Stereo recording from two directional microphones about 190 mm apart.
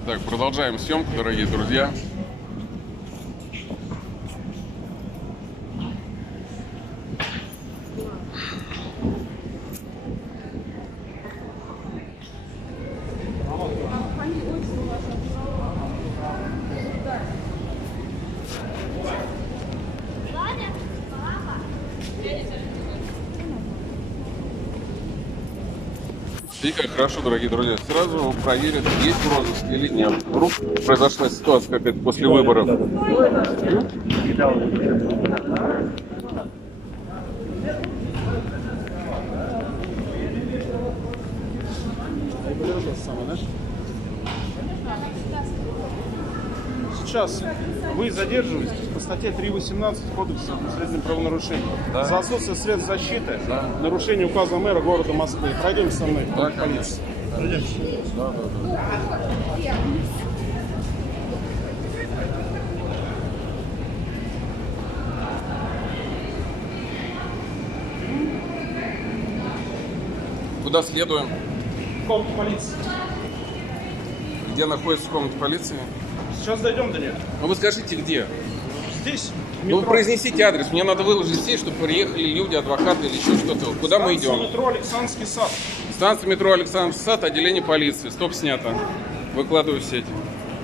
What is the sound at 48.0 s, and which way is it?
A man's voice, 5° right (ahead or behind).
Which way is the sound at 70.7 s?
25° right (ahead or behind).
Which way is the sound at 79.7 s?
15° right (ahead or behind).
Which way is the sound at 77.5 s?
15° right (ahead or behind).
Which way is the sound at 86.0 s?
10° right (ahead or behind).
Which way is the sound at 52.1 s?
10° right (ahead or behind).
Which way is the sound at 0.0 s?
5° right (ahead or behind).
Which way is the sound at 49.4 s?
10° right (ahead or behind).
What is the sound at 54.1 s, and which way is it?
Speech, 10° right (ahead or behind).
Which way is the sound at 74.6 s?
15° right (ahead or behind).